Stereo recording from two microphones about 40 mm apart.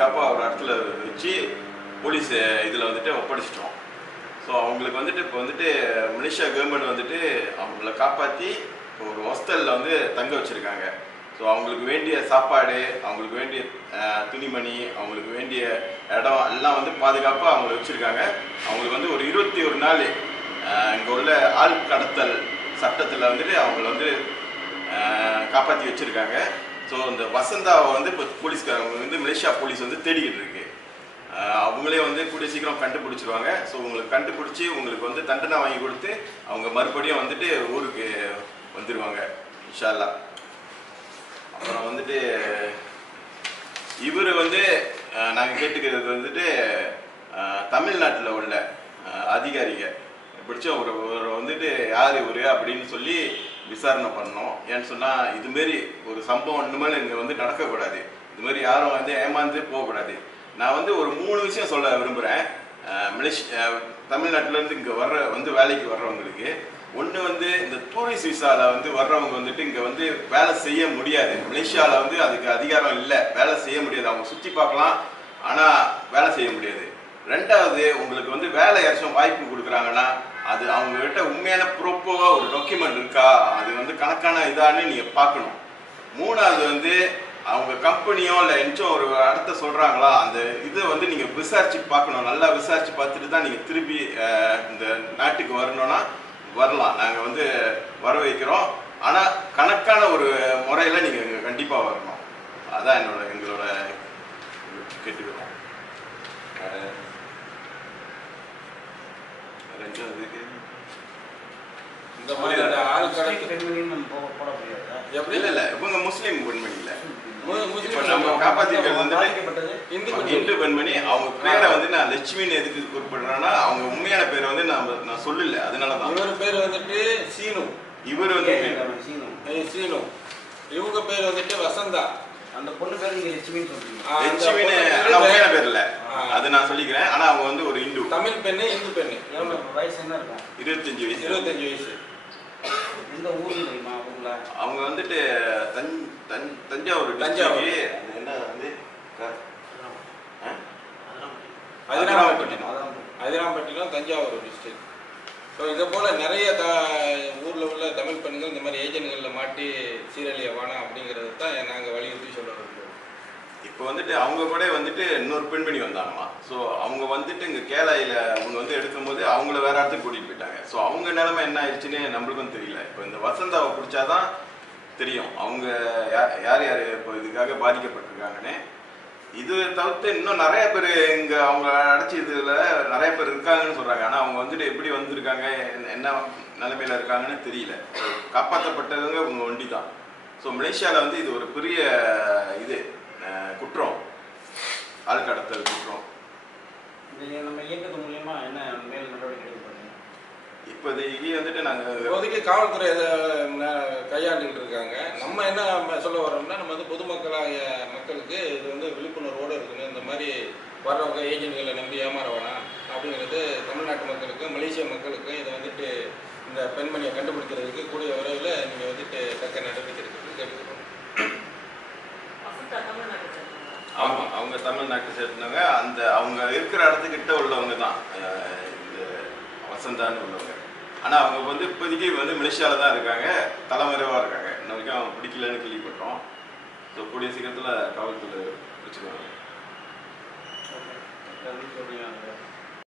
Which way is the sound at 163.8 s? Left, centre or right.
Centre.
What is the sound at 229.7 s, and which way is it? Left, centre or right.
A man's voice, centre.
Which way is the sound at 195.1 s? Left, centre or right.
Centre.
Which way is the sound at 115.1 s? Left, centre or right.
Centre.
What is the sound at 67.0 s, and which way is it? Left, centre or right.
A man's voice, centre.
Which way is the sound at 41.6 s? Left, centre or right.
Centre.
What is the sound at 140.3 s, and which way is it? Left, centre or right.
A man's voice, centre.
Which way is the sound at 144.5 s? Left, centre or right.
Centre.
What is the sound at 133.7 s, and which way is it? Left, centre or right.
A man's voice, centre.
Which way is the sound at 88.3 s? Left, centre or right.
Centre.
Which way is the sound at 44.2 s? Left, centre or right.
Centre.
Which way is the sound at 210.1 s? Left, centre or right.
Centre.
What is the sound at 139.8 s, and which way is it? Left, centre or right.
A man's voice, left.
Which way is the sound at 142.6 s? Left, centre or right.
Left.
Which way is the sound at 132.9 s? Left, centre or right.
Centre.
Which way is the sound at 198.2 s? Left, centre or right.
Centre.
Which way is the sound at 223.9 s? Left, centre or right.
Centre.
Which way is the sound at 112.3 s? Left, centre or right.
Centre.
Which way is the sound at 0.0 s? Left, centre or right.
Centre.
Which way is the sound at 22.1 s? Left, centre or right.
Centre.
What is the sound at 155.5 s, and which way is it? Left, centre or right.
A man's voice, centre.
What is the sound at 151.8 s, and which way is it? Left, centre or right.
A man's voice, centre.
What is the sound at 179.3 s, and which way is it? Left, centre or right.
A man's voice, centre.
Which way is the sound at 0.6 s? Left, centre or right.
Centre.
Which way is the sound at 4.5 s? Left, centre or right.
Centre.